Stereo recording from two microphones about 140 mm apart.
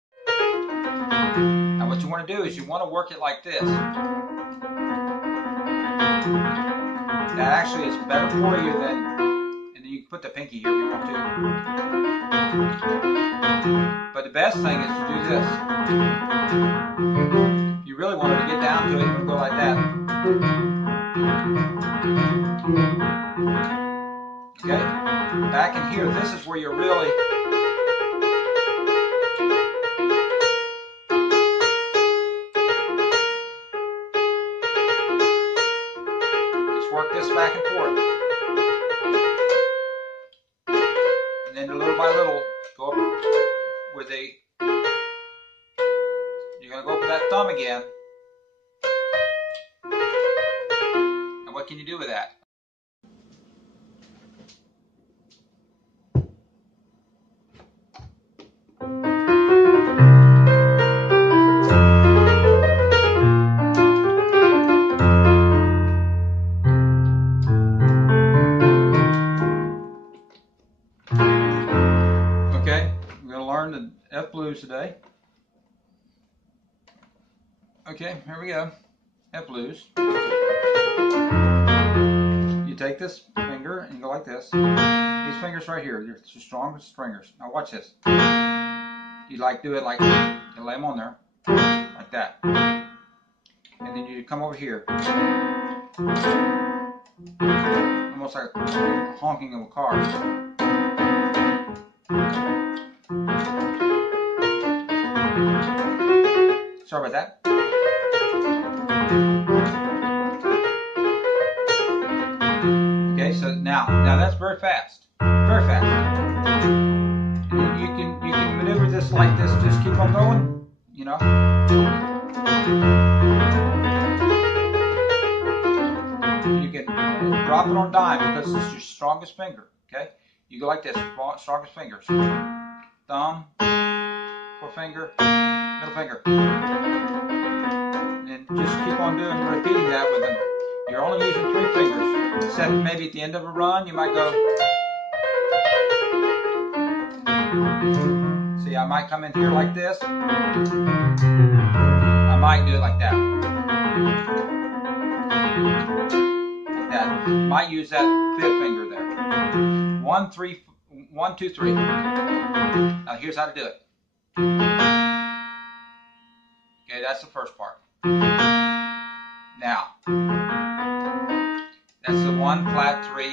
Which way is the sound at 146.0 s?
35° left (ahead or behind).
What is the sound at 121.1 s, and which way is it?
Music, 25° left (ahead or behind).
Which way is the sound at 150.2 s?
25° left (ahead or behind).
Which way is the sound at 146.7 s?
25° left (ahead or behind).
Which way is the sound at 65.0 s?
25° left (ahead or behind).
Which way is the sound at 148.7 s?
10° right (ahead or behind).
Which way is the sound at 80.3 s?
30° left (ahead or behind).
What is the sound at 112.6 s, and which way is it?
Keyboard, 35° left (ahead or behind).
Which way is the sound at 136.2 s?
25° left (ahead or behind).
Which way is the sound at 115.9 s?
25° left (ahead or behind).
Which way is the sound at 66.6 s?
15° left (ahead or behind).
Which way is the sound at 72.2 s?
10° left (ahead or behind).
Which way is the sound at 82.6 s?
Centre (ahead or behind).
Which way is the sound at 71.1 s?
25° left (ahead or behind).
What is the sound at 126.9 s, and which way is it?
Music, 20° left (ahead or behind).